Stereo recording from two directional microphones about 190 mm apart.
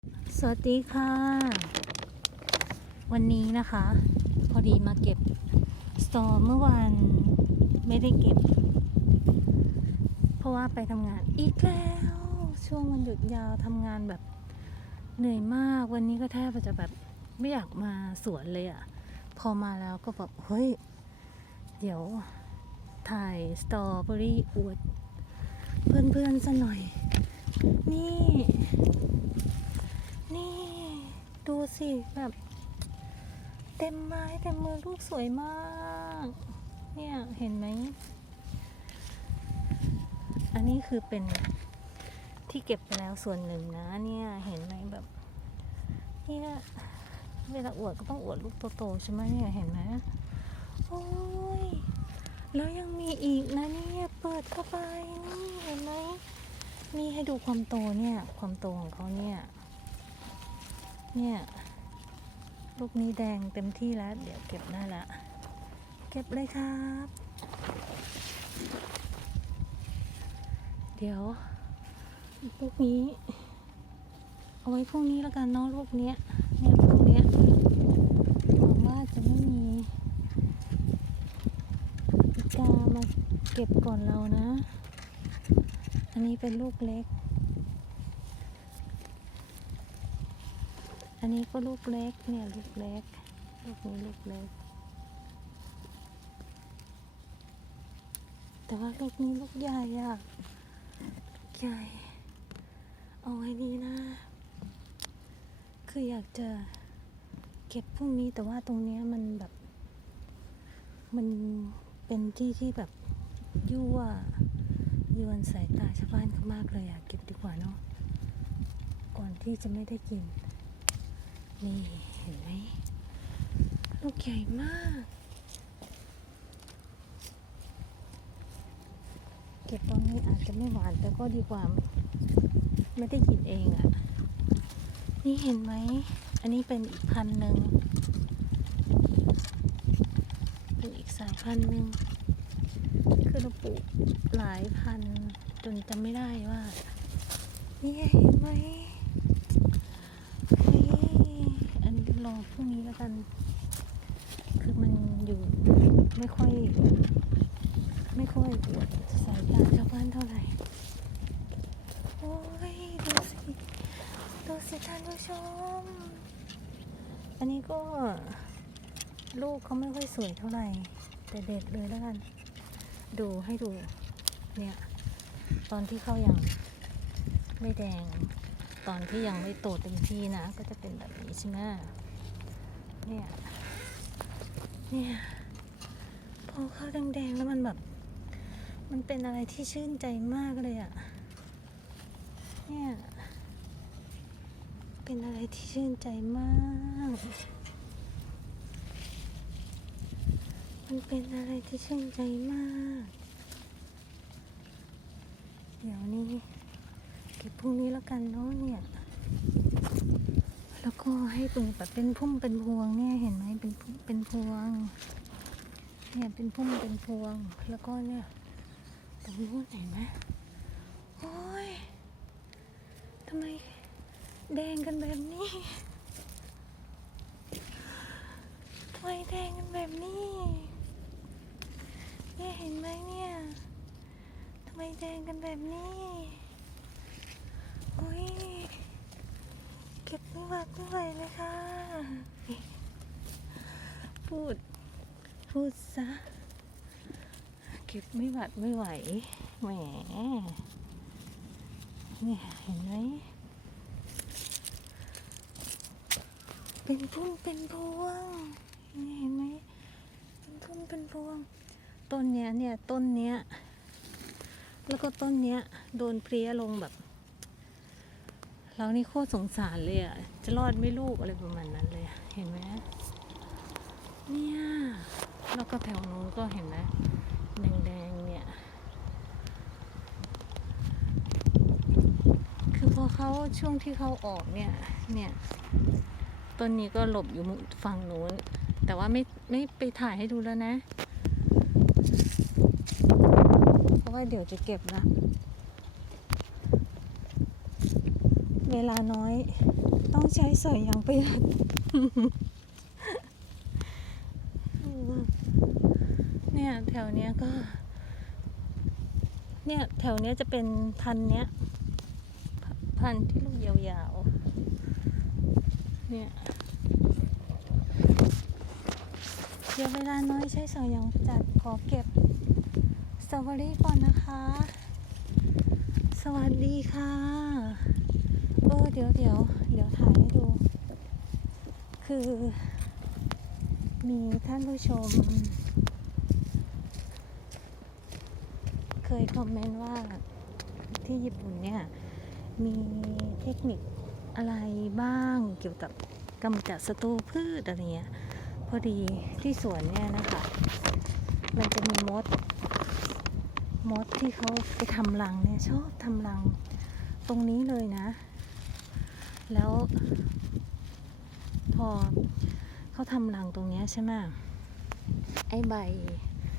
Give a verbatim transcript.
สวัสดีค่ะวันนี้นะคะพอดีมาเก็บสตอเมื่อวานไม่ได้เก็บเพราะว่าไปทำงานอีกแล้วช่วงวันหยุดยาวทำงานแบบเหนื่อยมากวันนี้ก็แทบจะแบบไม่อยากมาสวนเลยอะพอมาแล้วก็แบบเฮ้ยเดี๋ยวถ่ายสตรอเบอรี่อวดเพื่อนๆซะหน่อยนี่นี่ดูสิแบบเต็มไม้เต็มมือลูกสวยมากเนี่ยเห็นไหมอันนี้คือเป็นที่เก็บไปแล้วส่วนหนึ่งนะเนี่ยเห็นไหมแบบเนี่ยเวลาอวดก็ต้องอวดลูกโตๆใช่ไหมเนี่ยเห็นไหมโอ้ยแล้วยังมีอีกนะเนี่ยเปิดเข้าไปนี่เห็นไหมนี่ให้ดูความโตเนี่ยความโตของเขาเนี่ยเนี่ยลูกนี้แดงเต็มที่แล้วเดี๋ยวเก็บได้ละเก็บเลยครับเดี๋ยวลูกนี้เอาไว้พรุ่งนี้แล้วกันเนาะลูกเนี้ยเนี่ยพรุ่งเนี้ยหวังว่าจะไม่มีอีกามาเก็บก่อนเรานะอันนี้เป็นลูกเล็กอันนี้ก็ลูกเล็กเนี่ยลูกเล็กลูกนี้ลูกเล็กแต่ว่าลูกนี้ลูกใหญ่อะลูกใหญ่เอาไว้ดีนะคืออยากจะเก็บพวกนี้แต่ว่าตรงนี้มันแบบมันเป็นที่ที่แบบยั่วยวนสายตาชาวบ้านเขามากเลยอะเก็บดีกว่าเนาะก่อนที่จะไม่ได้กินนี่เห็นไหมลูกใหญ่มากเก็บตอนนี้อาจจะไม่หวานแต่ก็ดีกว่าไม่ได้กินเองอ่ะนี่เห็นไหมอันนี้เป็นอีกพันธุ์หนึ่งเป็นอีกสายพันธุ์หนึ่งคือเราปลูกหลายพันธุ์จนจำไม่ได้ว่านี่เห็นไหมรอพรุ่งนี้แล้วกันคือมันอยู่ไม่ค่อยไม่ค่อยปวดสายตาชาวบ้านเท่าไหร่โอ้ยดูสิดูสิท่านผู้ชมอันนี้ก็ลูกเขาไม่ค่อยสวยเท่าไหร่แต่เด็ดเลยแล้วกันดูให้ดูเนี่ยตอนที่เขายังไม่แดงตอนที่ยังไม่โตเต็มที่นะก็จะเป็นแบบนี้ใช่ไหมเนี่ยเนี่ยพอเขาแดงๆแล้วมันแบบมันเป็นอะไรที่ชื่นใจมากเลยอ่ะ เนี่ยเป็นอะไรที่ชื่นใจมากมันเป็นอะไรที่ชื่นใจมากเดี๋ยวนี้เก็บพรุ่งนี้แล้วกันเนาะเนี่ยแล้วก็ให้ตรงแบบเป็นพุ่มเป็นพวงเนี่ยเห็นไหมเป็นพุ่มเป็นพวงเนี่ยเป็นพุ่มเป็นพวงแล้วก็เนี่ยตรงนู้นเห็นไหมโอ้ยทำไมแดงกันแบบนี้ทำไมแดงกันแบบนี้เนี่ยเห็นไหมเนี่ยทำไมแดงกันแบบนี้โอ้ยเก็บไม่หวัดไม่ไหวเลยค่ะพูดพูดซะเก็บไม่หวัดไม่ไหวแหมเนี่ยเห็นไหมเป็นพุ่มเป็นพวงนี่เห็นไหมเป็นพุ่มเป็นพวงต้นเนี้ยเนี่ยต้นเนี้ยแล้วก็ต้นเนี้ยโดนเพลี้ยลงแบบเรานี่โคตรสงสารเลยอ่ะจะรอดไม่ลูกอะไรประมาณนั้นเลยเห็นไหมเนี่ยแล้วก็แถวนู้นก็เห็นไหมแดงๆเนี่ยคือพอเขาช่วงที่เขาออกเนี่ยเนี่ยต้นนี้ก็หลบอยู่ฝั่งนู้นแต่ว่าไม่ไม่ไปถ่ายให้ดูแล้วนะเพราะว่าเดี๋ยวจะเก็บละเวลาน้อยต้องใช้สอยอย่างประหยัดเนี่ยแถวเนี้ยก็เนี่ยแถวเนี้ยจะเป็นพันเนี้ยพันที่ลูกยาวๆเนี่ยเดี๋ยวเวลาน้อยใช้สอยอย่างจัดขอเก็บสตรอเบอรี่ก่อนนะคะสวัสดีค่ะเออเดี๋ยวเดี๋ยวเดี๋ยวถ่ายให้ดูคือมีท่านผู้ชมเคยคอมเมนต์ว่าที่ญี่ปุ่นเนี่ยมีเทคนิคอะไรบ้างเกี่ยวกับกำจัดศัตรูพืชอะไรเงี้ยพอดีที่สวนเนี่ยนะคะมันจะมีมดมดที่เขาไปทำรังเนี่ยชอบทำรังตรงนี้เลยนะแล้วพอเขาทำรังตรงนี้ใช่ไหมไอ้ใบ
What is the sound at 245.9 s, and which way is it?
Speech, 5° right (ahead or behind).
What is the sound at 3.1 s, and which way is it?
A woman's voice, 5° right (ahead or behind).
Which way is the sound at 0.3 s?
15° left (ahead or behind).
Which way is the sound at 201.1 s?
5° right (ahead or behind).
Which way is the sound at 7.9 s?
45° right (ahead or behind).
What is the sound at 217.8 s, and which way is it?
Speech, 10° right (ahead or behind).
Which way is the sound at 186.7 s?
5° right (ahead or behind).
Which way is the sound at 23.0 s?
10° right (ahead or behind).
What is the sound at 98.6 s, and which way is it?
Speech, 25° right (ahead or behind).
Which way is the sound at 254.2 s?
40° right (ahead or behind).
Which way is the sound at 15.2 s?
10° right (ahead or behind).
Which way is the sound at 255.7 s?
40° right (ahead or behind).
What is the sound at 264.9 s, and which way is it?
Speech, 25° left (ahead or behind).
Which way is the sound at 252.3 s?
5° left (ahead or behind).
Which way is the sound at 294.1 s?
15° left (ahead or behind).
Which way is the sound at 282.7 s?
Centre (ahead or behind).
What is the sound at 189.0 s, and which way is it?
Speech, 5° right (ahead or behind).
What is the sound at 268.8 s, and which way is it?
Speech, centre (ahead or behind).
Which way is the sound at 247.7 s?
5° right (ahead or behind).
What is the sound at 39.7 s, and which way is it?
Siren, 55° right (ahead or behind).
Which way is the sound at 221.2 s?
Centre (ahead or behind).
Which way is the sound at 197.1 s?
30° left (ahead or behind).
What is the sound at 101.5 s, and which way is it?
Whispering, 10° right (ahead or behind).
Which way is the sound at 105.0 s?
20° right (ahead or behind).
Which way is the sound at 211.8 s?
5° right (ahead or behind).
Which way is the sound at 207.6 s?
15° right (ahead or behind).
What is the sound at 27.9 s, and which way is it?
Speech, 15° left (ahead or behind).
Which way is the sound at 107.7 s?
20° right (ahead or behind).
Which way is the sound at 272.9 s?
25° left (ahead or behind).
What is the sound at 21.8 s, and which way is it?
A woman's voice, 10° right (ahead or behind).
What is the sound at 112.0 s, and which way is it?
A woman's voice, 25° right (ahead or behind).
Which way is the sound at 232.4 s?
10° left (ahead or behind).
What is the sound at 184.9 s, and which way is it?
Speech, 10° right (ahead or behind).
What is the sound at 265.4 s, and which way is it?
Speech, 5° left (ahead or behind).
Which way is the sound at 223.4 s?
5° left (ahead or behind).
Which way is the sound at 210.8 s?
15° right (ahead or behind).